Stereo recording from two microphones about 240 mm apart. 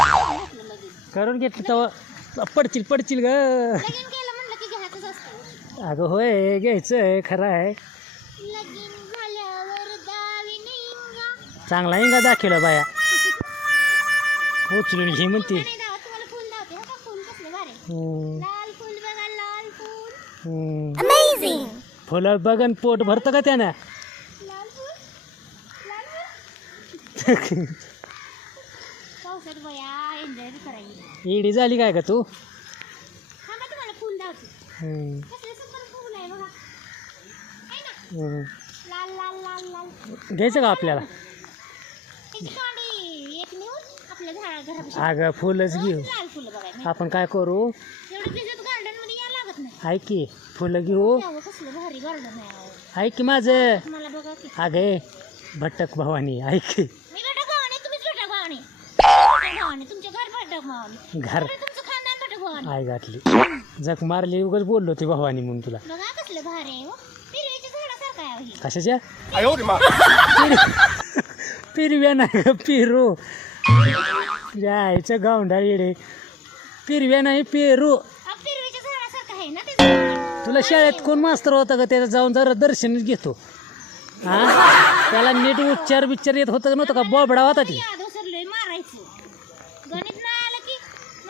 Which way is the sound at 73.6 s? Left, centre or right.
Centre.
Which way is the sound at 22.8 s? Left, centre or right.
Left.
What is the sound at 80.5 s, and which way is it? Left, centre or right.
Speech, centre.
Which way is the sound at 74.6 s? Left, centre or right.
Centre.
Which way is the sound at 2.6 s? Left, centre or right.
Centre.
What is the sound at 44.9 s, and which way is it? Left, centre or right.
Speech, centre.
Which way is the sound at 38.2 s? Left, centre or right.
Left.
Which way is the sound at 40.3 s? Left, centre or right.
Centre.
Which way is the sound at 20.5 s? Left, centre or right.
Centre.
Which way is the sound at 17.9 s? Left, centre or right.
Left.